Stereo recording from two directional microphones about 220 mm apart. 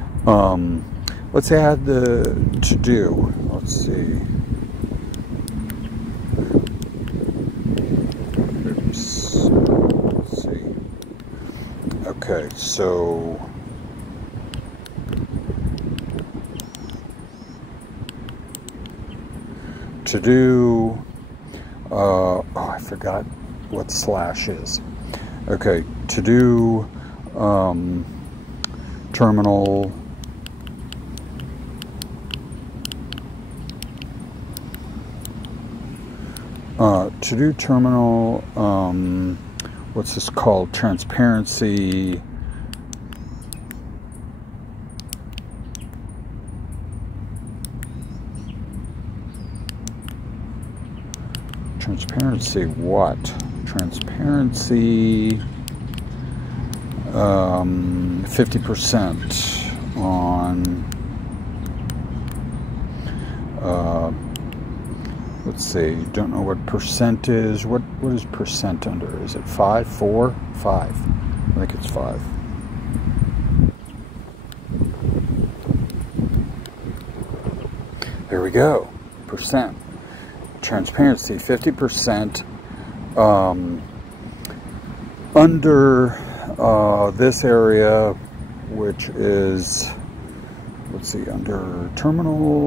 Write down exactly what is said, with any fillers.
Um, let's add the to do. Let's see. Oops. Let's see. Okay, so to do. Uh, oh, I forgot what slash is. Okay, to do um, terminal uh, to do terminal um, what's this called? Transparency Transparency what? Transparency um, fifty percent on, uh, let's see, don't know what percent is. What, what is percent under? Is it five, four, five? I think it's five. There we go, percent. Transparency fifty percent um, under uh, this area, which is, let's see, under terminal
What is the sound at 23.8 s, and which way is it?
Speech, 15° left (ahead or behind).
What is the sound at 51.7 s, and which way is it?
Speech, 10° left (ahead or behind).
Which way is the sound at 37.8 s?
Centre (ahead or behind).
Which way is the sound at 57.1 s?
10° left (ahead or behind).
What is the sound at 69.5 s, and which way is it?
Speech, 15° left (ahead or behind).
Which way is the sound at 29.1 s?
15° left (ahead or behind).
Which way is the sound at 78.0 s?
5° left (ahead or behind).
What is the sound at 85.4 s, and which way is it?
Speech, 15° left (ahead or behind).